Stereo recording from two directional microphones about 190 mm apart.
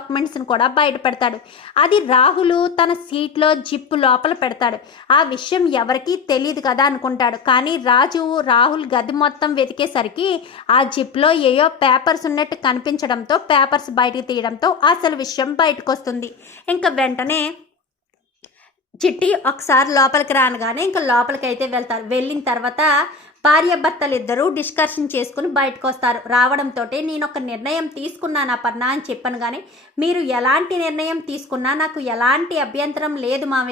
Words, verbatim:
డాక్యుమెంట్స్ని కూడా బయట పెడతాడు. అది రాహుల్ తన సీట్లో జిప్పు లోపల పెడతాడు. ఆ విషయం ఎవరికీ తెలియదు కదా అనుకుంటాడు. కానీ రాజు రాహుల్ గది మొత్తం వెతికేసరికి ఆ జిప్లో ఏయో పేపర్స్ ఉన్నట్టు కనిపించడంతో పేపర్స్ బయటకు తీయడంతో అసలు విషయం బయటకు వస్తుంది. ఇంకా వెంటనే చిట్టి ఒకసారి లోపలికి రానగానే ఇంకా లోపలికి అయితే వెళ్తారు. వెళ్ళిన తర్వాత భార్యాభర్తలు ఇద్దరూ డిస్కషన్ చేసుకుని బయటకు వస్తారు. రావడంతో నేను ఒక నిర్ణయం తీసుకున్నాను అపర్ణ అని చెప్పాను, కానీ మీరు ఎలాంటి నిర్ణయం తీసుకున్నా నాకు ఎలాంటి అభ్యంతరం లేదు మావయ్య.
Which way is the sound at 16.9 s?
5° left (ahead or behind).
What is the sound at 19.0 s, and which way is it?
A woman's voice, 5° left (ahead or behind).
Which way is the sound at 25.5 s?
5° right (ahead or behind).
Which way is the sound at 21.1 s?
5° right (ahead or behind).